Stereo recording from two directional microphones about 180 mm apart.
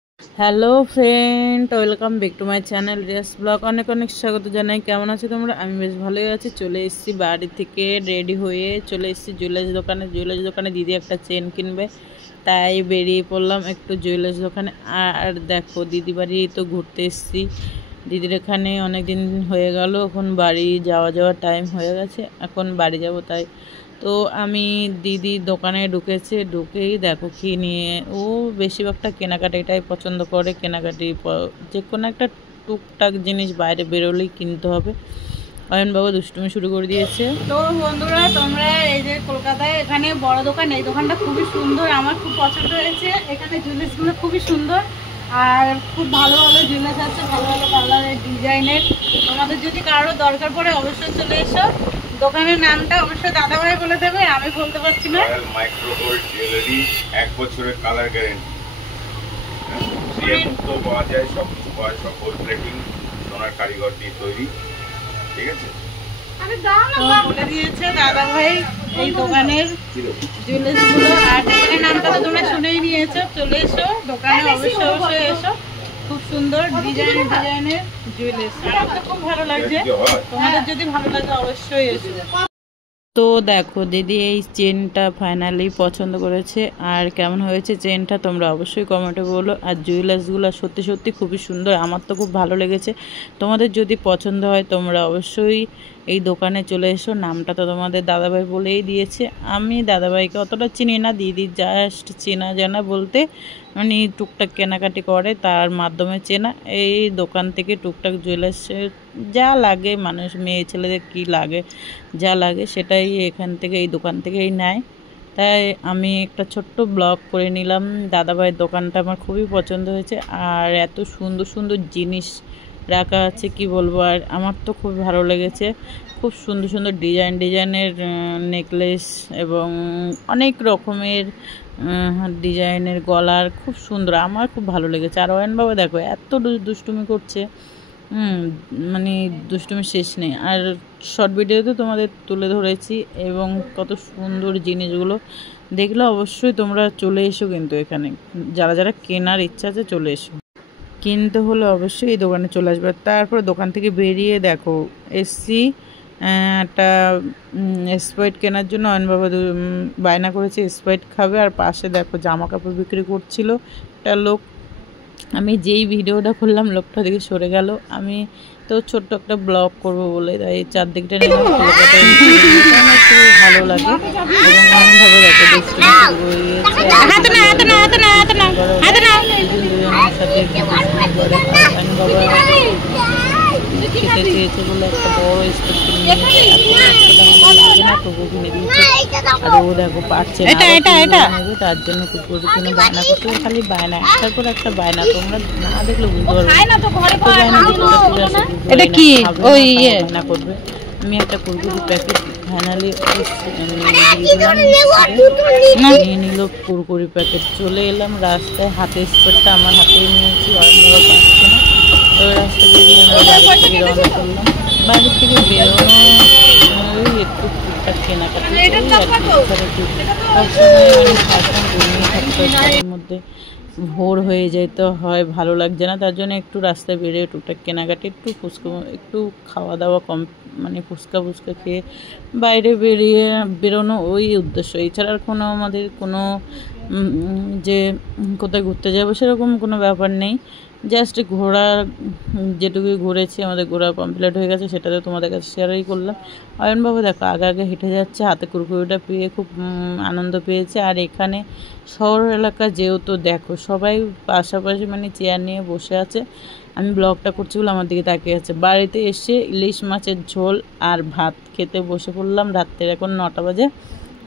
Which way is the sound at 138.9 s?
35° left (ahead or behind).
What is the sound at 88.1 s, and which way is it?
Speech, 45° left (ahead or behind).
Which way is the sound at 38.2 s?
5° left (ahead or behind).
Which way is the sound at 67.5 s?
5° right (ahead or behind).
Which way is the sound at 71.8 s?
Centre (ahead or behind).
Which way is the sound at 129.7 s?
25° left (ahead or behind).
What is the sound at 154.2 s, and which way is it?
Speech, 40° left (ahead or behind).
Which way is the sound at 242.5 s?
30° left (ahead or behind).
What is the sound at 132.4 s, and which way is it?
Speech, 40° left (ahead or behind).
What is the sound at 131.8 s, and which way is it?
Mantra, 30° left (ahead or behind).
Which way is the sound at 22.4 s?
35° left (ahead or behind).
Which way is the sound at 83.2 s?
40° left (ahead or behind).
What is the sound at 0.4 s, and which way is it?
Speech, 25° left (ahead or behind).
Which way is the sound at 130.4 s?
35° left (ahead or behind).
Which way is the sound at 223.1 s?
30° left (ahead or behind).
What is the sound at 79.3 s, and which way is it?
Speech, centre (ahead or behind).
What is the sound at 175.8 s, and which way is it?
Speech, 5° right (ahead or behind).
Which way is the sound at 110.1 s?
35° left (ahead or behind).